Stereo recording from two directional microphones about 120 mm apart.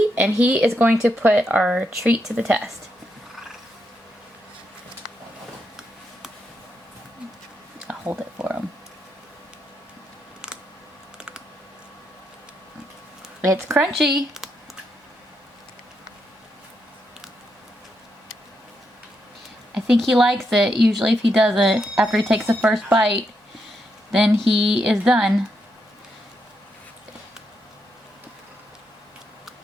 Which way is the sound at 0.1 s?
15° right (ahead or behind).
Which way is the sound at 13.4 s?
25° right (ahead or behind).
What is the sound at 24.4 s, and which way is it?
Speech, 5° right (ahead or behind).